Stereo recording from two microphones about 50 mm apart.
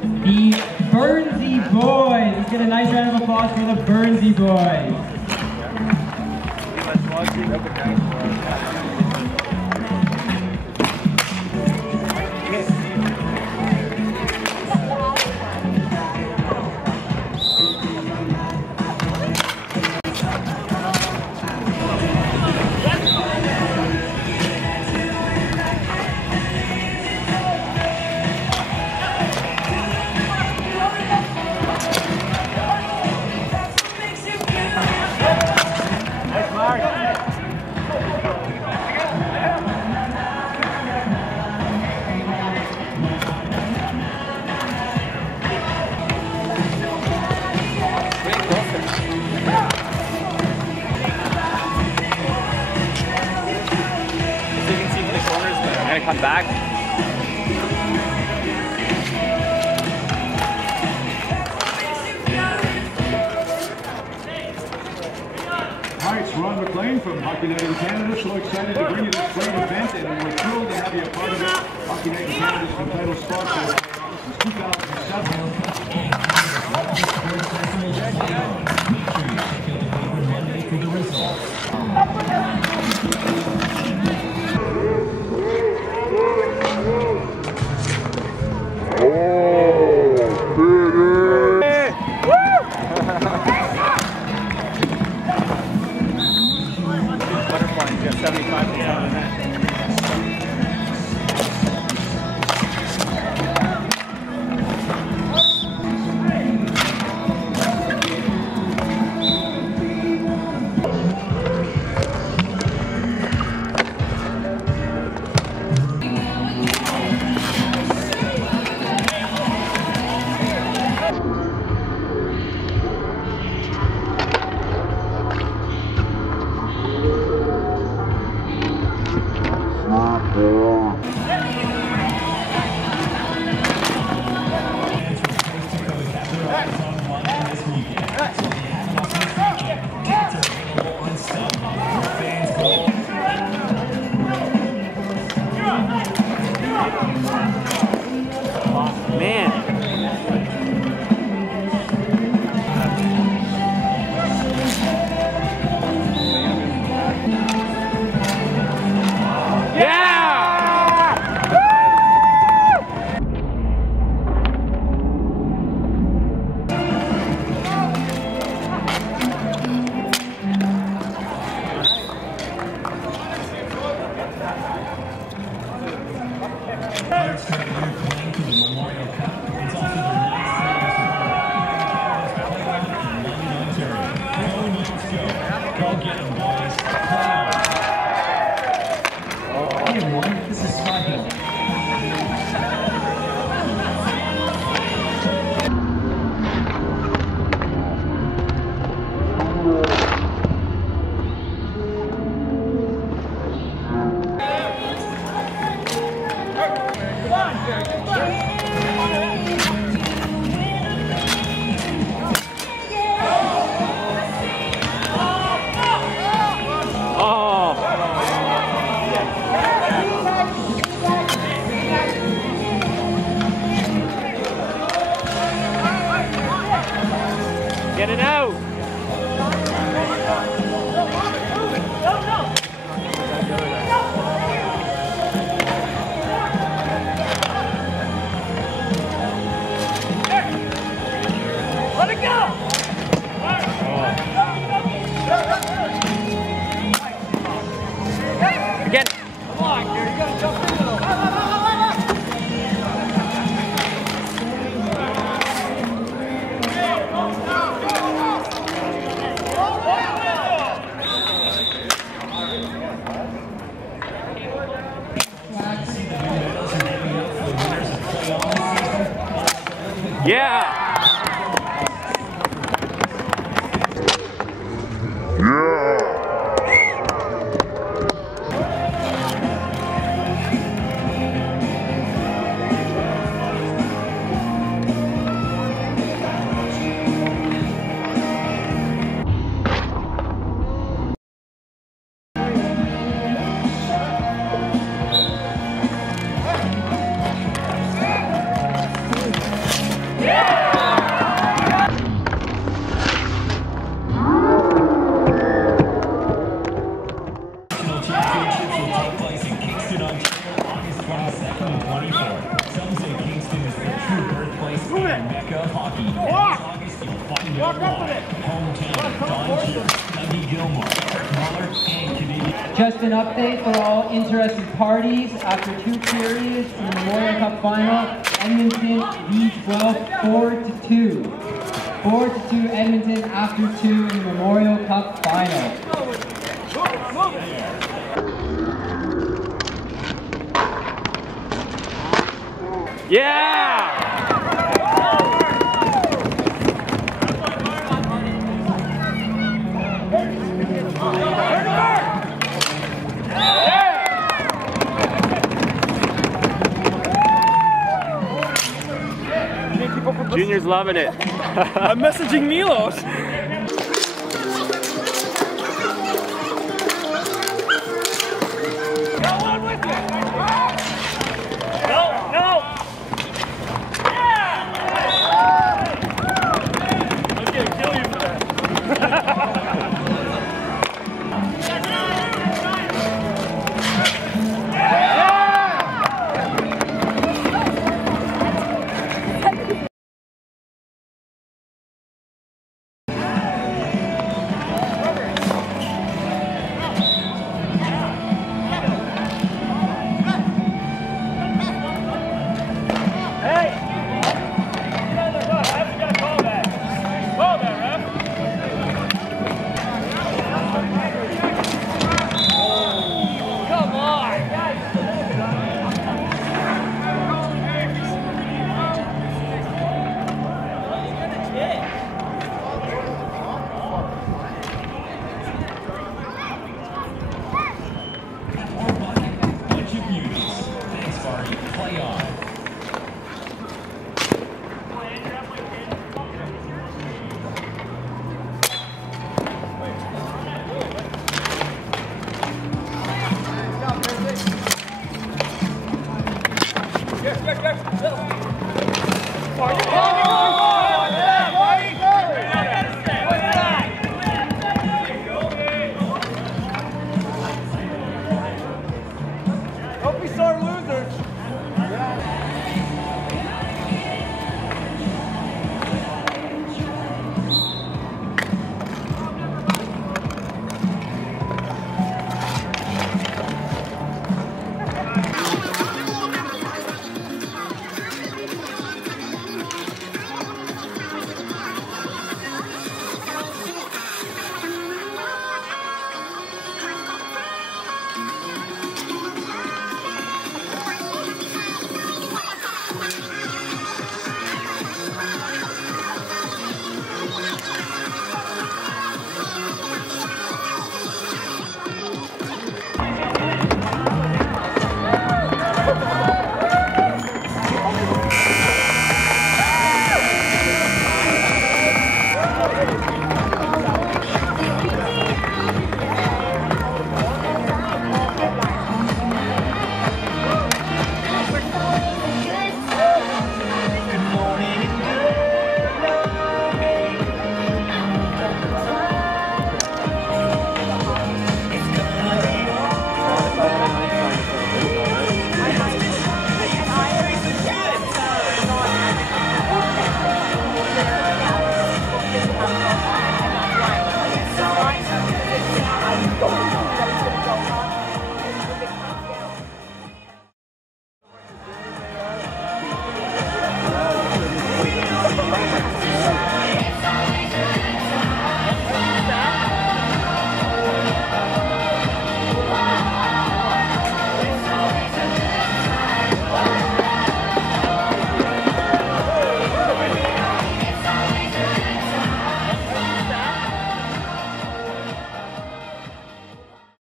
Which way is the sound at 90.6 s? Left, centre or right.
Right.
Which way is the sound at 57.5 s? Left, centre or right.
Left.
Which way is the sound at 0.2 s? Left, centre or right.
Left.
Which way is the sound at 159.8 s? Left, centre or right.
Right.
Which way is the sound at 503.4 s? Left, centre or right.
Right.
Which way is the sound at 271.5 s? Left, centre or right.
Right.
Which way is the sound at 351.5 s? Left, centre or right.
Left.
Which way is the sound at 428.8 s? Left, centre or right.
Left.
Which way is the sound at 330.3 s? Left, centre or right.
Left.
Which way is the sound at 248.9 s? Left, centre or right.
Right.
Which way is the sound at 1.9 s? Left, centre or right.
Left.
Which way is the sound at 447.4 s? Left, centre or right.
Left.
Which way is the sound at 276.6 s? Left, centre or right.
Left.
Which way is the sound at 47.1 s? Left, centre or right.
Centre.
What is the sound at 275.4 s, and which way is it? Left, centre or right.
Music, right.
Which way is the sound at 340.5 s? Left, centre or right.
Right.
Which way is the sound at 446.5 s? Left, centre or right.
Right.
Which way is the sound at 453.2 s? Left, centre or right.
Left.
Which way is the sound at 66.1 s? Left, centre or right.
Left.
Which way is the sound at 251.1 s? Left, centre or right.
Right.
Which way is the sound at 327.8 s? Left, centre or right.
Centre.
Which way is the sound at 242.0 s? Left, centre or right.
Left.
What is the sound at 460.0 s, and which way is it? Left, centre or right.
Music, left.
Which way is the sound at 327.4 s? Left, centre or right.
Left.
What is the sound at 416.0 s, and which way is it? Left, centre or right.
Run, right.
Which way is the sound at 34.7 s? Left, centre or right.
Left.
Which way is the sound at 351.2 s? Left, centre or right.
Centre.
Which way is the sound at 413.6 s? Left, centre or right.
Centre.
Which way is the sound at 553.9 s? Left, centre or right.
Right.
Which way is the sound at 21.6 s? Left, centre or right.
Left.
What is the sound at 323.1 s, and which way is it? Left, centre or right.
Speech, left.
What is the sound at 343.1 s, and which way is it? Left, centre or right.
Speech, right.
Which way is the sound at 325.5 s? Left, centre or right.
Centre.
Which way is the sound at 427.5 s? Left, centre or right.
Right.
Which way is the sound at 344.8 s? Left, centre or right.
Left.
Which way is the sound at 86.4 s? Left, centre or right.
Centre.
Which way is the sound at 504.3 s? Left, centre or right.
Centre.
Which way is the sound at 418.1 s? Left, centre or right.
Right.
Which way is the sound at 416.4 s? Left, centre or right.
Right.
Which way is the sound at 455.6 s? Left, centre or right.
Left.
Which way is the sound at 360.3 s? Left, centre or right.
Centre.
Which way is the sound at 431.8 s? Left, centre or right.
Left.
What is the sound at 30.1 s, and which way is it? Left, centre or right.
Music, left.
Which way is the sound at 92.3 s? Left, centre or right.
Right.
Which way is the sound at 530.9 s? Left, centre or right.
Right.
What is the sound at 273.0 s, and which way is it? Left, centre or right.
Run, centre.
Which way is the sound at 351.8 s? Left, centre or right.
Left.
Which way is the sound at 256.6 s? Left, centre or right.
Centre.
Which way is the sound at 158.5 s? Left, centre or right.
Left.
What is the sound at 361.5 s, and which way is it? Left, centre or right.
Speech, right.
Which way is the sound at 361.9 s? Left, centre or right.
Centre.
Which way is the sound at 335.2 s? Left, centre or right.
Centre.